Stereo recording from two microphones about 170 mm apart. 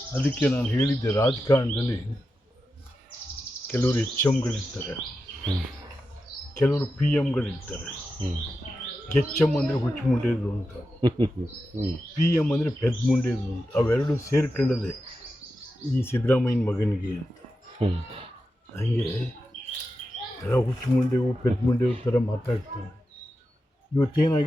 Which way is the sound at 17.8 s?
35° right (ahead or behind).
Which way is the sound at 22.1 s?
20° left (ahead or behind).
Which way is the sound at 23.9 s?
25° left (ahead or behind).